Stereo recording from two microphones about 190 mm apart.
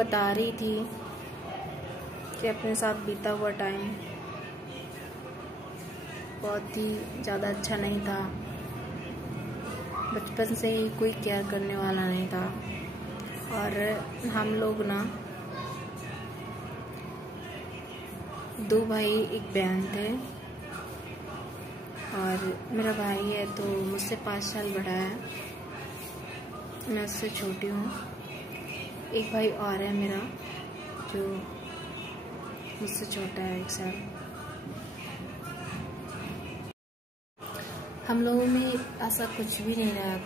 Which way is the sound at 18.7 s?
15° left (ahead or behind).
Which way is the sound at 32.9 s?
15° left (ahead or behind).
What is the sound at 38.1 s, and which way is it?
A woman's voice, 20° left (ahead or behind).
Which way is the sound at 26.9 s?
15° left (ahead or behind).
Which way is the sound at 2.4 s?
10° left (ahead or behind).